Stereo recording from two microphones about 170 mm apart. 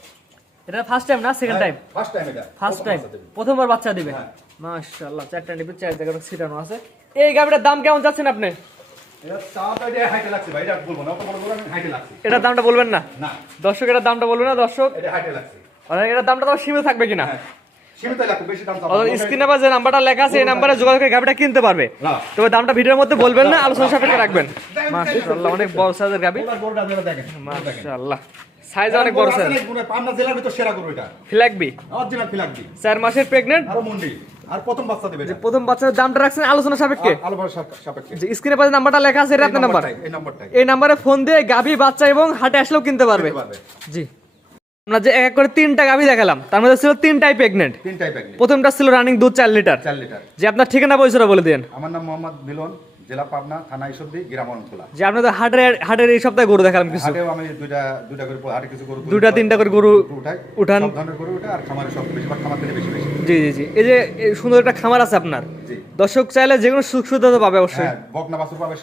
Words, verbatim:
এটা first time না second time? First time এটা। ফার্স্ট টাইম প্রথমবার বাচ্চা দিবে। হ্যাঁ মাশাআল্লাহ, চারটা নিবে, চার জায়গায় ছিটানো আছে। এই গাবিটার দাম কেমন যাচ্ছেন আপনি? এটা দামটা এটা হাইটে লাগছে ভাই, এটা বলবো না, ওটা বলবো না, হাইটে লাগছে। এটা দামটা বলবেন না? না দর্শক, এটা দামটা বলবেন না দর্শক, এটা হাইটে লাগছে। আর এটা দামটা তো সীমিত থাকবে কিনা? হ্যাঁ সীমিত লাগবে, বেশি দাম চাবো না। স্ক্রিনে যে নাম্বারটা লেখা আছে এই নম্বরে যোগাযোগ করে গাবিটা কিনতে পারবে। তবে দামটা ভিডিওর মধ্যে বলবেন না, আলোচনা সাপেক্ষে রাখবেন। মাশাআল্লাহ অনেক বড় সাইজের গাবি। বড়টা ধরে দেখেন মাশাআল্লাহ, সাইজ অনেক বড় সাইজ। পাবনা জেলার ভিতর সেরা গরু এটা, ফ্ল্যাগবি অরিজিনাল ফ্ল্যাগবি, চার মাসের প্রেগন্যান্ট আর মুন্ডি, আর প্রথম বাচ্চা দিবে। যে প্রথম বাচ্চার দামটা রাখছেন আলোচনা সাপেক্ষে, আলোচনা সাপেক্ষে। যে স্ক্রিনে পাশে নাম্বারটা লেখা আছে এটা আপনার নাম্বার, এই নাম্বারটাই, এই নম্বরে ফোন দিয়ে গাবি বাচ্চা এবং হাটে আসলেও কিনতে পারবে। জি আমরা যে এক এক করে তিনটা গাবি দেখালাম, তার মধ্যে ছিল তিনটাই প্রেগন্যান্ট। তিনটাই প্রেগন্যান্ট। প্রথমটা ছিল রানিং দুধ চার লিটার। চার লিটার। যে আপনার ঠিকানা পরিচয়টা বলে দেন। আমার নাম মোহাম্মদ মিলন, জেলা পাবনা, থানা ঈশ্বরদী, গ্রাম অরণখোলা। যে আপনাদের হাটের হাটের এই সপ্তাহে গরু দেখালাম কিছু। হাটেও আমি দুইটা দুইটা করে হাটে কিছু গরু, দুইটা তিনটা করে গরু উঠাই উঠান, সব ধরনের গরু উঠাই, আর খামারে সব বেশিরভাগ খামার থেকে বেশি বেশি। জি জি জি। এই যে সুন্দর একটা খামার আছে আপনার, দর্শক চাইলে যে কোনো সুখ সুবিধা পাবে অবশ্যই। হ্যাঁ বকনা বাছুর পাবে।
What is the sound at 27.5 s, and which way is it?
A man's voice, centre (ahead or behind).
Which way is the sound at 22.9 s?
15° right (ahead or behind).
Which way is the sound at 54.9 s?
Centre (ahead or behind).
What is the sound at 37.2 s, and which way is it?
A man's voice, 5° right (ahead or behind).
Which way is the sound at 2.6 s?
10° right (ahead or behind).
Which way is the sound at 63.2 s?
Centre (ahead or behind).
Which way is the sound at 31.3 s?
5° right (ahead or behind).